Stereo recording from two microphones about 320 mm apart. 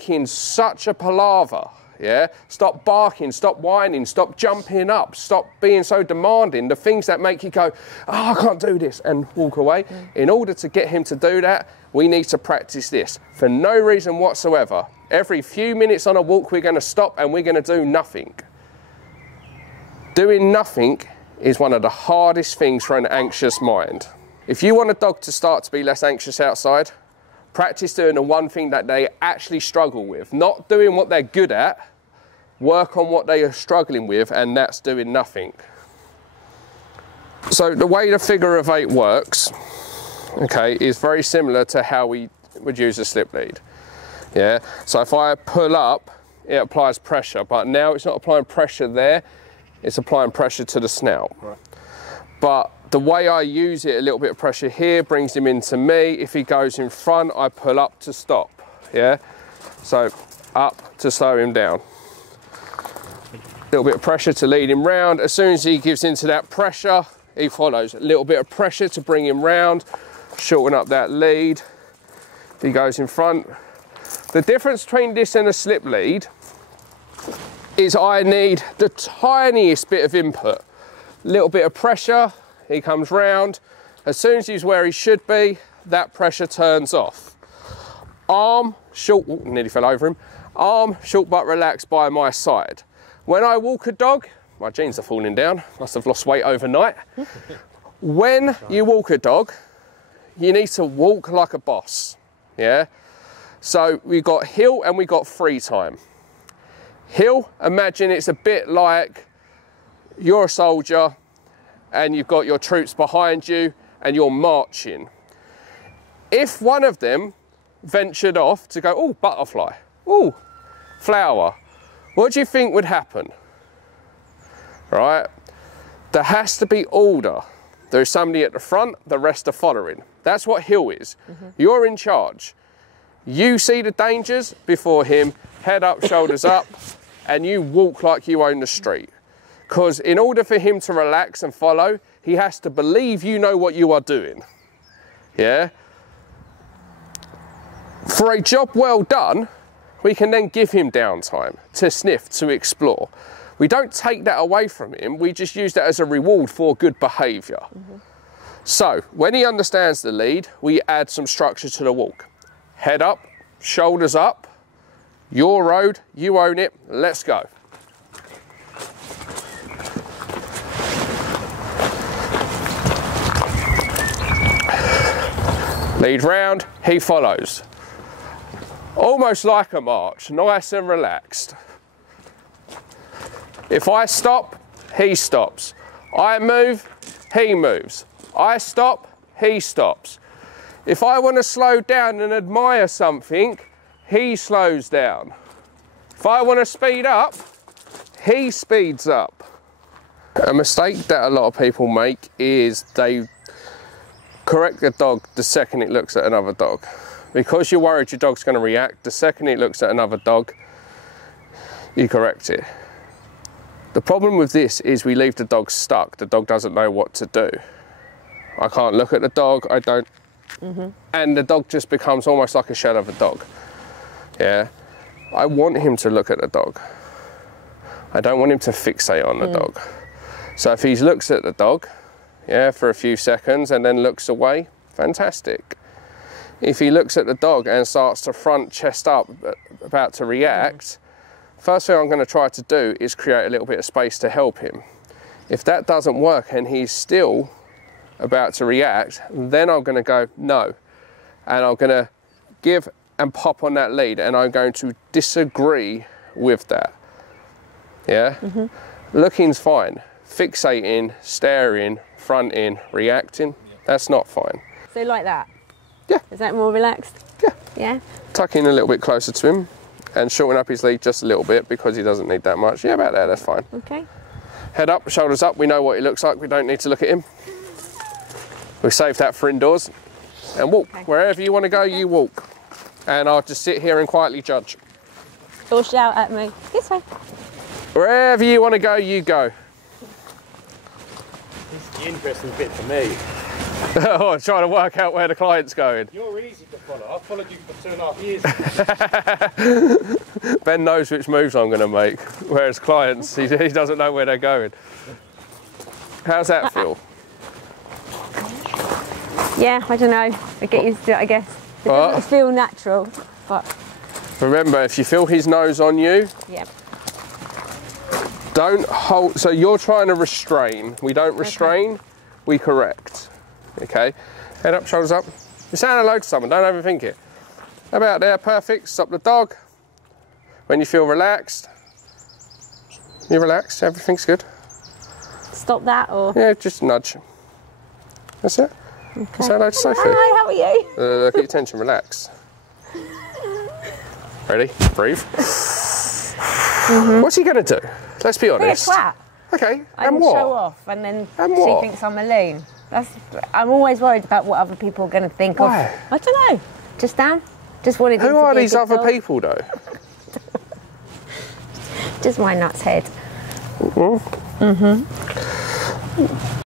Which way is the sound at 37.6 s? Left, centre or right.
Centre.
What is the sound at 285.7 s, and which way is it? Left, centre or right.
Speech, centre.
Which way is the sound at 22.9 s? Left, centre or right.
Centre.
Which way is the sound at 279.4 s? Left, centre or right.
Centre.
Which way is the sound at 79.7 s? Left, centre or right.
Centre.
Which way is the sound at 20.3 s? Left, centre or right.
Centre.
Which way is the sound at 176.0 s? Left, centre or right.
Centre.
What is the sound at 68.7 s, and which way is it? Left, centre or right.
Speech, centre.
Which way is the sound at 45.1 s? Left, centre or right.
Centre.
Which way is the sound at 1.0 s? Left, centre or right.
Centre.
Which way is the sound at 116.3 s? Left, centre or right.
Centre.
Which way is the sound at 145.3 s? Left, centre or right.
Centre.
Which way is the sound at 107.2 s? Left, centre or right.
Centre.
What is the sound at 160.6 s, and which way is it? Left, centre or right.
Speech, centre.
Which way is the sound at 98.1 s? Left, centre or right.
Centre.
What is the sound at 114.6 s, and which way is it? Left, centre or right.
Speech, centre.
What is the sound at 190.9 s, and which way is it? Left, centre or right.
Speech, centre.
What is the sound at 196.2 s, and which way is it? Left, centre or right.
Speech, centre.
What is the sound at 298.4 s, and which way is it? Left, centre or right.
Speech, centre.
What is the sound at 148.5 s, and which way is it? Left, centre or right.
Speech, centre.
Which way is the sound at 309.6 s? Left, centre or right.
Centre.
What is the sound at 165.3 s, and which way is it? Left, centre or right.
Speech, centre.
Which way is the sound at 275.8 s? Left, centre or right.
Centre.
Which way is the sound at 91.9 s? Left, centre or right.
Centre.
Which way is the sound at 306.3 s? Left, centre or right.
Centre.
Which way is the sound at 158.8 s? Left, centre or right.
Centre.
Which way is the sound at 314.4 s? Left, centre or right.
Centre.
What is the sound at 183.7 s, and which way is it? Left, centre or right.
Speech, centre.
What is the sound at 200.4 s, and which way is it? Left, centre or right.
Speech, centre.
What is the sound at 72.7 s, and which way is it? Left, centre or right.
Speech, centre.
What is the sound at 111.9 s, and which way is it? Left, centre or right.
Speech, centre.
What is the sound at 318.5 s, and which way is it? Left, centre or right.
Speech, left.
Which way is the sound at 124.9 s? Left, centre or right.
Centre.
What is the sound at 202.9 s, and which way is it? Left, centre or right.
Speech, centre.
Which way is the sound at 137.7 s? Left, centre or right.
Left.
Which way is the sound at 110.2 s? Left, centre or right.
Centre.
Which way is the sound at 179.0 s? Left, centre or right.
Centre.